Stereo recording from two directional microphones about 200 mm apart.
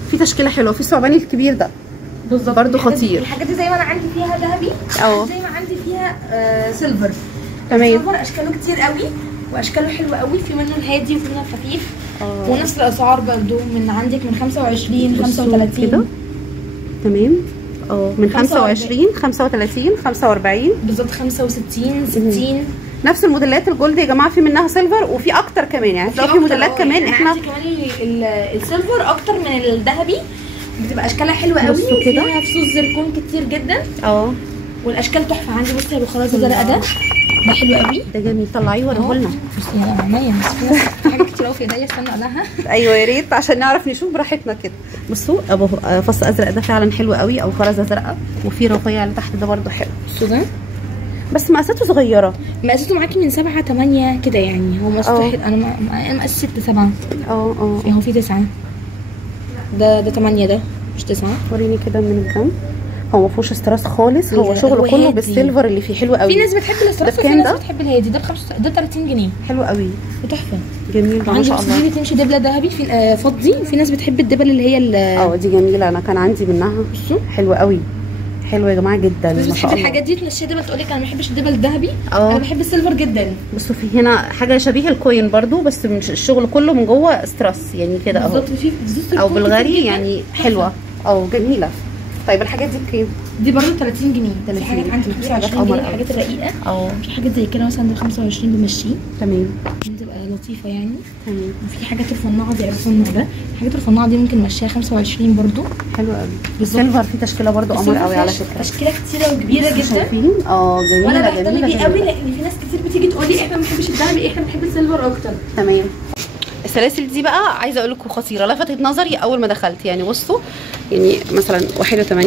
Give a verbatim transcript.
في تشكيله حلوه، في الثعباني الكبير ده بالظبط برده خطير. الحاجات دي زي ما انا عندي فيها ذهبي اه زي ما عندي فيها آه سيلفر. تمام. السيلفر اشكاله كتير قوي واشكاله حلوه قوي، في منه الهادي وفي منه الخفيف اه ونفس الاسعار برده، من عندك من خمسة وعشرين خمسة وتلاتين كده. تمام. اه من خمسة وعشرين خمسة وتلاتين خمسة واربعين بالظبط، خمسة وستين ستين. نفس الموديلات الجولد يا جماعه، في منها سيلفر وفي اكتر كمان، يعني لو في موديلات كمان يعني احنا عندي كمان السيلفر اكتر من الذهبي، بتبقى اشكالها حلوه قوي وفيها فصوص زركون كتير جدا اه والاشكال تحفه. عندي بصي الخراز الزرقاء ده ده حلو قوي، ده جميل. طلعيه وريه لنا. بصي يا عينيا بس في حاجه كتير قوي في ايديا، استنى اقلعها. ايوه يا ريت عشان نعرف نشوف براحتنا كده. بصوا ابو فص ازرق ده فعلا حلو قوي، او خرزه زرقاء، وفي رفيع اللي تحت ده برده حلو. بصوا ده بس مقاساته صغيره، مقاساته معاكي من سبعة تمانية كده، يعني هو مقاساته انا انا مقاس ستة سبعة اه اه هو في تسعة، ده ده تمانية، ده مش تسعة. وريني كده من الجنب، هو ما فيهوش استراس خالص، هو شغله كله بالسيلفر اللي فيه حلو قوي. في ناس بتحب الاستراس وفي ناس بتحب الهادي. ده ب ده ب تلاتين جنيه، حلو قوي وتحفه جميل ما شاء الله. عندي تمشي دبله ذهبي في آه فضي، وفي ناس بتحب الدبل اللي هي اه دي جميله، انا كان عندي منها حلوه قوي، حلوه يا جماعه جدا ما شاء الله. الحاجات دي تمشي دبل، تقول لك انا ما بحبش الدبل الذهبي، انا بحب السيلفر جدا. بصوا في هنا حاجه شبيه الكوين برده، بس مش الشغل كله من جوه استراس يعني كده اهو، او بالغري يعني حلوه اه جميله. طيب الحاجات دي بكام؟ دي برضه تلاتين جنيه. في حاجات عندي خمسة وعشرين جنيه، الحاجات الرقيقه اه في حاجات زي كده مثلا ب خمسة وعشرين بمشيه. تمام، بتبقى لطيفه يعني. تمام. وفي حاجات رفنعه زي الرفنع ده، الحاجات الرفنعه دي ممكن نمشيها خمسة وعشرين برضه، حلوه قوي. السيلفر في تشكيله برضه قمر قوي على فكره، تشكيله كتيره وكبيره جدا. شايفين اه جميله. وانا بهتم بيه قوي لان في ناس كتير بتيجي تقول لي احنا ما بنحبش الذهبي، احنا بنحب السيلفر اكتر. تمام. السلاسل دي بقى عايزه اقول لكم خطيره، لفتت نظري اول ما دخلت. يعني بصوا يعني مثلا واحد وتمانين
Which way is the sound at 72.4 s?
55° left (ahead or behind).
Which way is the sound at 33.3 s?
20° left (ahead or behind).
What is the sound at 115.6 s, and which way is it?
A woman's voice, 15° left (ahead or behind).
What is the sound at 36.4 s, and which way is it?
A woman's voice, 25° left (ahead or behind).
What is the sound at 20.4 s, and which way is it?
A woman's voice, 10° left (ahead or behind).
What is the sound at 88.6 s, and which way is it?
Speech, 35° left (ahead or behind).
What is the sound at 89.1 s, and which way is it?
A woman's voice, 10° left (ahead or behind).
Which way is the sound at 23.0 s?
15° left (ahead or behind).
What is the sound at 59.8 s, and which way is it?
A woman's voice, 45° left (ahead or behind).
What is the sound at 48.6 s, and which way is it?
A woman's voice, 5° left (ahead or behind).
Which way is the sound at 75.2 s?
15° left (ahead or behind).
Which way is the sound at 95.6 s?
10° left (ahead or behind).